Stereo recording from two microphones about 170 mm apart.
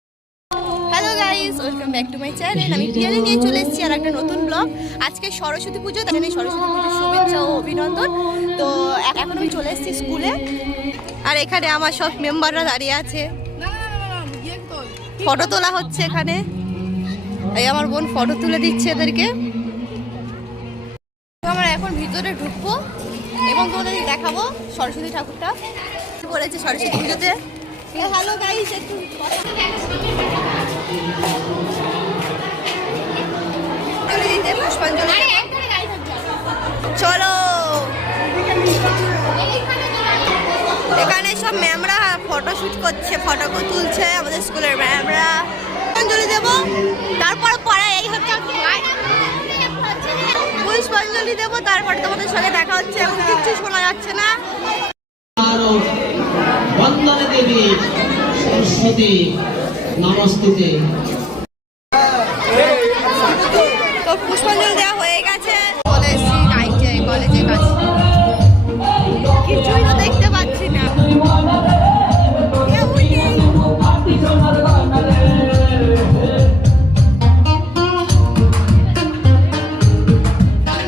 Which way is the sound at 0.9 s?
Centre (ahead or behind).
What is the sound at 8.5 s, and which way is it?
A woman's voice, centre (ahead or behind).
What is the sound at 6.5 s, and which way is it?
Music, 55° right (ahead or behind).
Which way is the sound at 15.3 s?
Centre (ahead or behind).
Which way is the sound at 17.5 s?
Centre (ahead or behind).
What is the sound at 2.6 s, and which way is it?
A woman's voice, centre (ahead or behind).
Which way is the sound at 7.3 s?
10° left (ahead or behind).